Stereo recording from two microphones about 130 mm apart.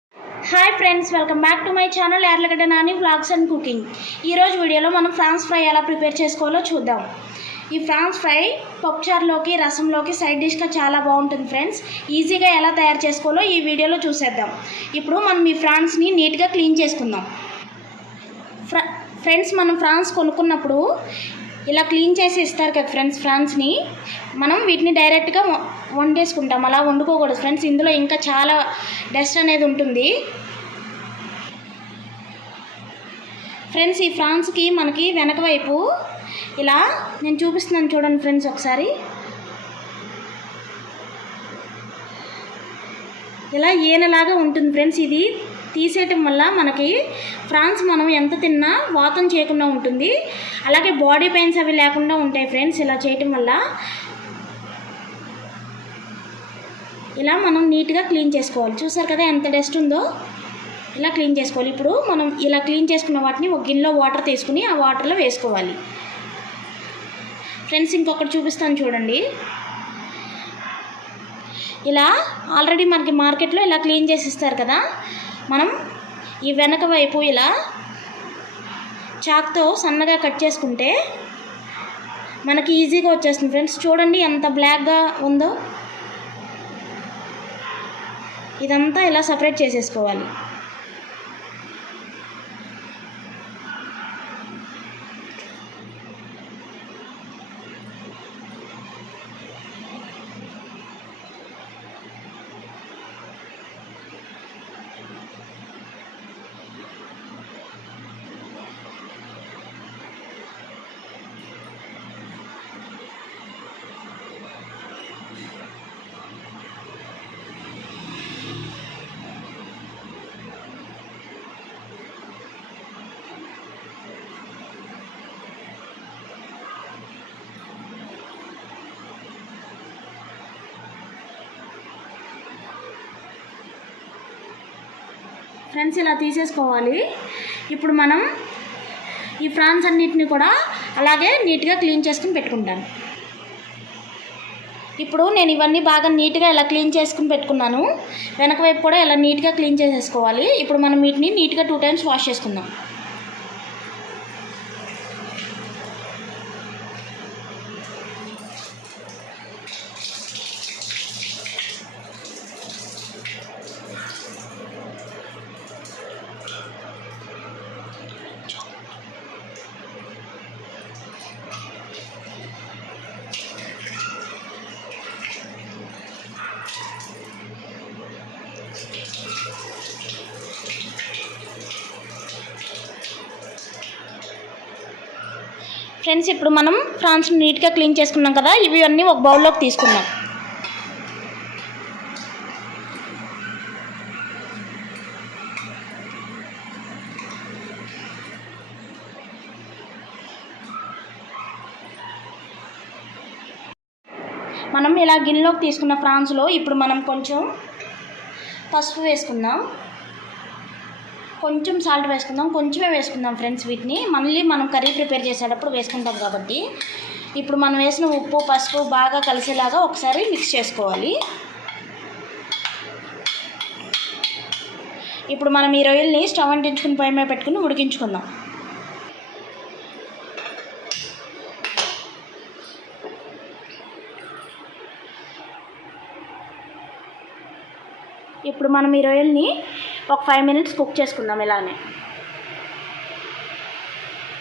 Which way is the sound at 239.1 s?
65° left (ahead or behind).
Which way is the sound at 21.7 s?
90° left.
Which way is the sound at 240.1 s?
40° left (ahead or behind).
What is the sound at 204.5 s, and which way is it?
A woman's voice, 90° left.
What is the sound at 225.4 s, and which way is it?
A woman's voice, 75° left (ahead or behind).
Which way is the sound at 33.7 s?
75° left (ahead or behind).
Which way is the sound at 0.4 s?
90° left.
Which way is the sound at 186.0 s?
50° left (ahead or behind).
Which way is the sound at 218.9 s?
65° left (ahead or behind).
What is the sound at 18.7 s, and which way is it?
A woman's voice, 65° left (ahead or behind).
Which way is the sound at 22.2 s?
90° left.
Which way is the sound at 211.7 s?
90° left.